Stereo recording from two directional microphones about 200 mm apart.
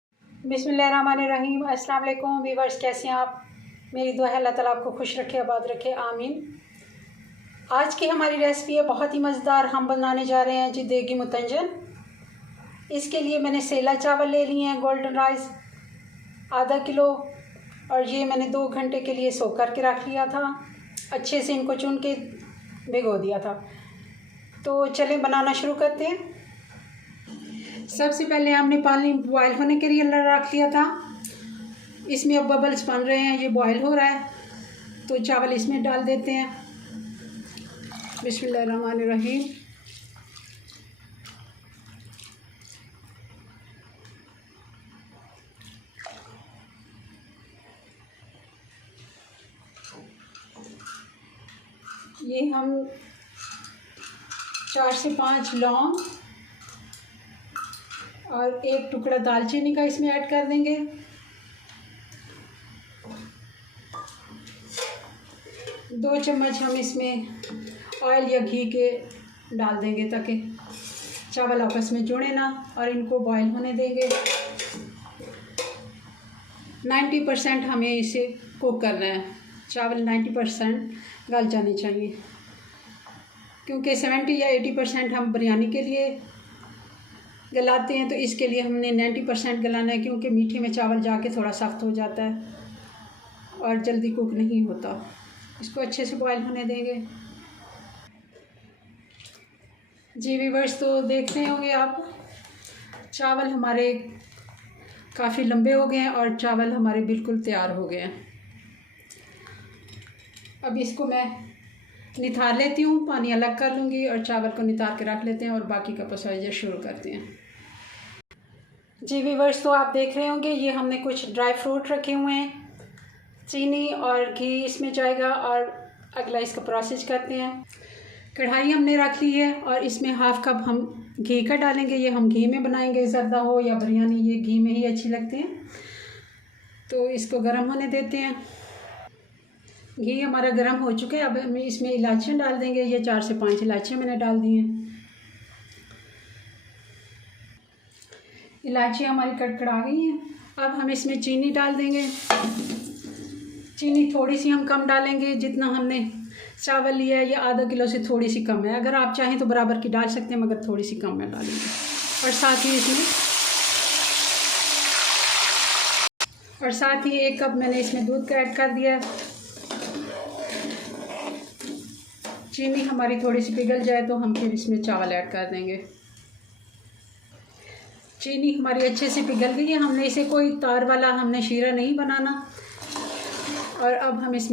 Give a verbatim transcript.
बिस्मिल्लाहिर्रहमानिर्रहीम। अस्सलाम वालेकुम व्यूअर्स, कैसे हैं आप? मेरी दुआ है अल्लाह ताला आपको खुश रखे, आबाद रखे, आमीन। आज की हमारी रेसिपी है बहुत ही मज़ेदार। हम बनाने जा रहे हैं जी देगी मुतंजन। इसके लिए मैंने सेला चावल ले लिए हैं, गोल्डन राइस आधा किलो, और ये मैंने दो घंटे के लिए सोख करके रख लिया था। अच्छे से इनको चुन के भिगो दिया था। तो चलें बनाना शुरू करते हैं। सबसे पहले हमने पानी बॉयल होने के लिए रख लिया था। इसमें अब बबल्स बन रहे हैं, ये बॉयल हो रहा है, तो चावल इसमें डाल देते हैं। बिस्मिल्लाहिर्रहमानिर्रहीम। ये हम चार से पाँच लौंग और एक टुकड़ा दालचीनी का इसमें ऐड कर देंगे। दो चम्मच हम इसमें ऑयल या घी के डाल देंगे ताकि चावल आपस में जुड़े ना, और इनको बॉईल होने देंगे। नब्बे परसेंट हमें इसे कुक करना है। चावल नब्बे परसेंट गल जाने चाहिए, क्योंकि सत्तर या अस्सी परसेंट हम बिरयानी के लिए गलाते हैं, तो इसके लिए हमने नब्बे परसेंट गलाना है, क्योंकि मीठे में चावल जाके थोड़ा सख्त हो जाता है और जल्दी कुक नहीं होता। इसको अच्छे से बॉईल होने देंगे। जी व्यूअर्स, तो देखते होंगे आप, चावल हमारे काफ़ी लंबे हो गए हैं और चावल हमारे बिल्कुल तैयार हो गए हैं। अब इसको मैं निथार लेती हूँ, पानी अलग कर लूँगी और चावल को नितार के रख लेते हैं और बाकी का प्रोसीजर शुरू करते हैं। जी व्यूअर्स, तो आप देख रहे होंगे ये हमने कुछ ड्राई फ्रूट रखे हुए हैं, चीनी और घी इसमें जाएगा, और अगला इसका प्रोसेस करते हैं। कढ़ाई हमने रख ली है और इसमें हाफ़ कप हम घी का डालेंगे। ये हम घी में बनाएंगे, ज़र्दा हो या बिरयानी, ये घी में ही अच्छी लगती हैं। तो इसको गर्म होने देते हैं। घी हमारा गर्म हो चुका है। अब हम इसमें इलायचियाँ डाल देंगे। ये चार से पाँच इलायचियाँ मैंने डाल दी हैं। इलायची हमारी कड़कड़ा गई हैं। अब हम इसमें चीनी डाल देंगे। चीनी थोड़ी सी हम कम डालेंगे, जितना हमने चावल लिया है ये आधा किलो से थोड़ी सी कम है। अगर आप चाहें तो बराबर की डाल सकते हैं, मगर थोड़ी सी कम में डालेंगे। और साथ ही इसमें और साथ ही एक कप मैंने इसमें दूध का ऐड कर दिया है। चीनी हमारी थोड़ी सी पिघल जाए तो हम फिर इसमें चावल ऐड कर देंगे। चीनी हमारी अच्छे से पिघल गई है। हमने इसे कोई तार वाला हमने शीरा नहीं बनाना। और अब हम इसमें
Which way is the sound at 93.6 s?
45° left (ahead or behind).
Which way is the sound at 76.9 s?
40° left (ahead or behind).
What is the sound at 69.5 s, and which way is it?
A woman's voice, 55° left (ahead or behind).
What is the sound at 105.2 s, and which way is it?
A woman's voice, 45° left (ahead or behind).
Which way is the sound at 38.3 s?
45° left (ahead or behind).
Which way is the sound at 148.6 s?
50° left (ahead or behind).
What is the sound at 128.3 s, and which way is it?
A woman's voice, 40° left (ahead or behind).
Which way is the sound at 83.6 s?
45° left (ahead or behind).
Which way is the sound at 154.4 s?
55° left (ahead or behind).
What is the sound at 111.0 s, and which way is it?
Speech, 60° left (ahead or behind).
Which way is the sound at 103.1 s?
55° left (ahead or behind).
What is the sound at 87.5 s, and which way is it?
A woman's voice, 45° left (ahead or behind).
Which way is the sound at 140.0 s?
50° left (ahead or behind).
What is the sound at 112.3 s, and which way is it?
A woman's voice, 50° left (ahead or behind).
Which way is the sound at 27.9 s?
45° left (ahead or behind).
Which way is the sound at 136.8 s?
40° left (ahead or behind).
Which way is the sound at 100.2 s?
40° left (ahead or behind).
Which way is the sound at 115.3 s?
45° left (ahead or behind).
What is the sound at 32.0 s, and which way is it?
A woman's voice, 45° left (ahead or behind).